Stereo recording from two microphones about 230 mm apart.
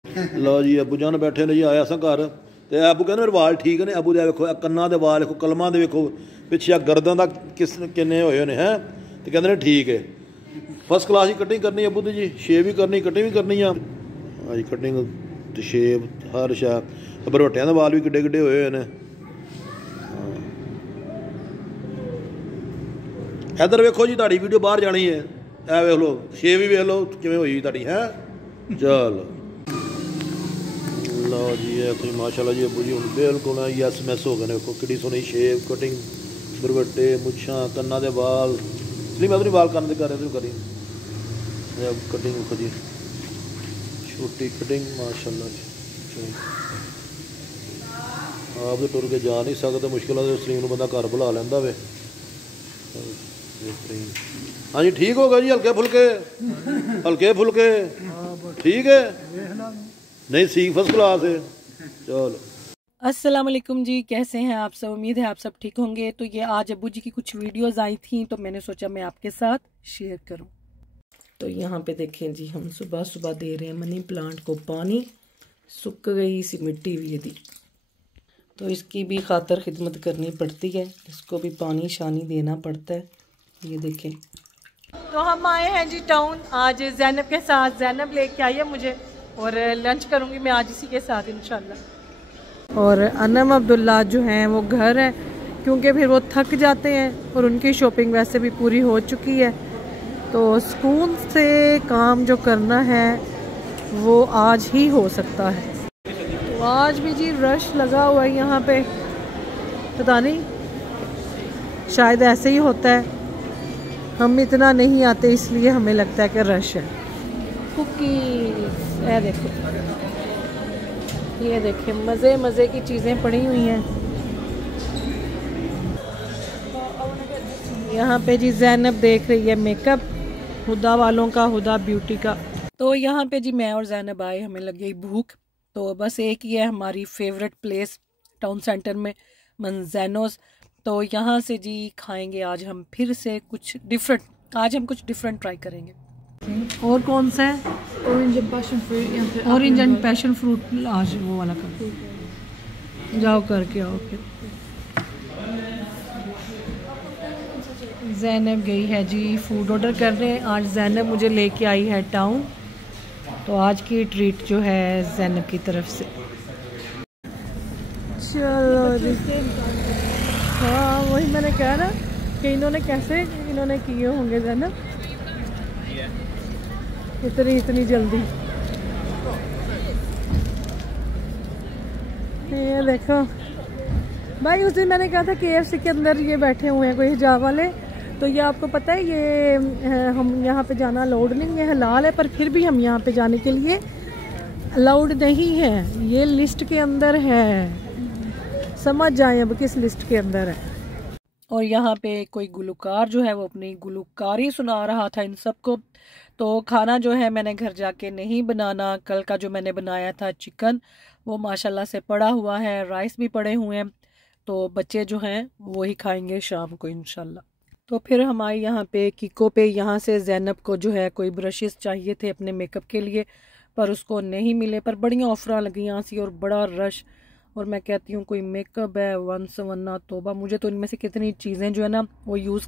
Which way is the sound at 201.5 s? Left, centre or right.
Centre.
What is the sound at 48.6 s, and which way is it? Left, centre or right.
Speech, centre.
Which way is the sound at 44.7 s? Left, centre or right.
Centre.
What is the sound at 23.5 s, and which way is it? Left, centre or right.
Speech, centre.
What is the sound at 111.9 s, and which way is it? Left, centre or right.
Speech, centre.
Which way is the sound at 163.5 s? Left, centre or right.
Centre.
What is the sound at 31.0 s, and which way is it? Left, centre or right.
Speech, centre.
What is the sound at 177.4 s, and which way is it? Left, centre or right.
Speech, centre.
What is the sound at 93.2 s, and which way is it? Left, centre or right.
Speech, centre.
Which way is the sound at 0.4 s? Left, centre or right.
Centre.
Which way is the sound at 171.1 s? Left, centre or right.
Centre.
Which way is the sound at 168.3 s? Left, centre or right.
Centre.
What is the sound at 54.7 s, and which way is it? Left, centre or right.
Speech, centre.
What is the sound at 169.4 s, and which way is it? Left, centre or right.
Vehicle, left.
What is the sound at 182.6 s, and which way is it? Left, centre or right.
Speech, centre.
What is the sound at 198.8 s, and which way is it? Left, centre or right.
Speech, centre.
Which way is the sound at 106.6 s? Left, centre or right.
Centre.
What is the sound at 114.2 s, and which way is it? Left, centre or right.
Speech, centre.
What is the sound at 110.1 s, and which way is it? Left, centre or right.
A woman's voice, centre.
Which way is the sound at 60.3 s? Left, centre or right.
Centre.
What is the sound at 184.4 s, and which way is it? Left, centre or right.
Speech, centre.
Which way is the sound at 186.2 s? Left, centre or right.
Centre.